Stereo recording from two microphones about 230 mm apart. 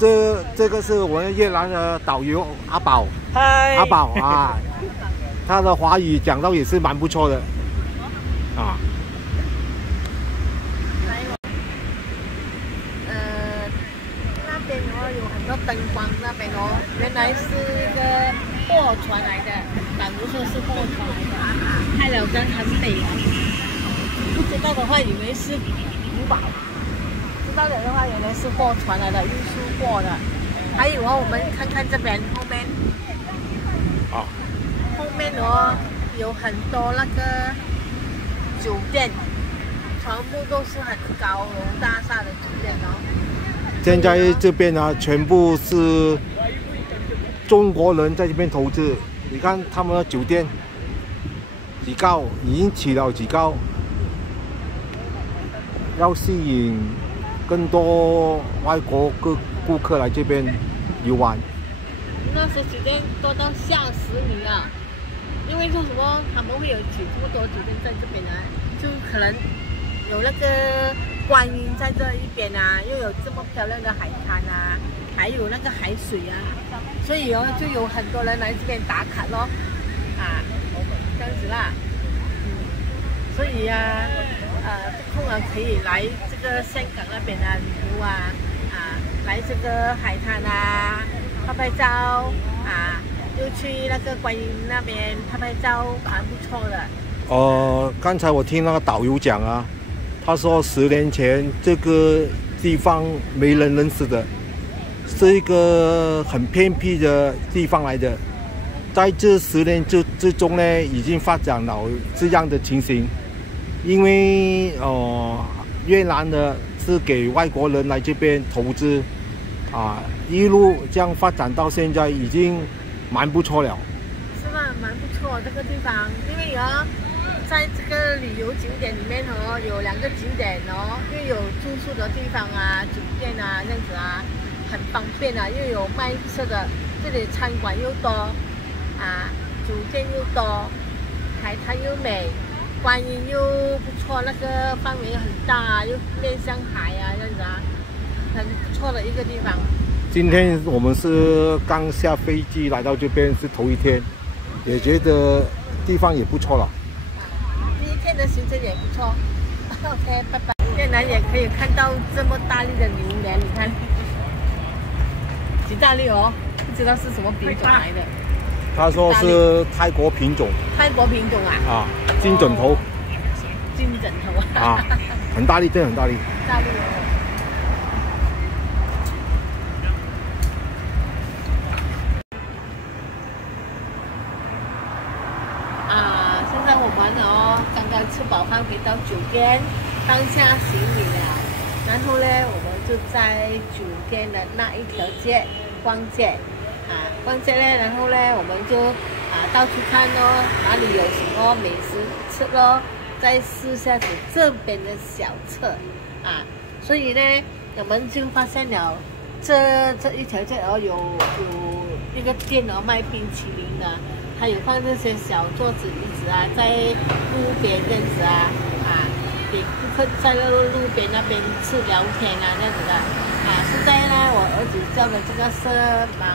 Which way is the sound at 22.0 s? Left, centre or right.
Right.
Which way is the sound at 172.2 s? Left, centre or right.
Centre.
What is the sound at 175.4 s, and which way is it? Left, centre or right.
Speech, centre.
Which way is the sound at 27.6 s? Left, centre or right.
Right.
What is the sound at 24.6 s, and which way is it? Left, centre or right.
Speech, right.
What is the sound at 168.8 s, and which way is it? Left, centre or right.
Speech, centre.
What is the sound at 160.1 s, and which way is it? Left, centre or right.
Speech, centre.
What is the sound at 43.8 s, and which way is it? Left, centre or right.
Speech, centre.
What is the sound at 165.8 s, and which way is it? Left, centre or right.
Speech, left.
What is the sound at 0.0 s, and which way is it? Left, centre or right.
Speech, centre.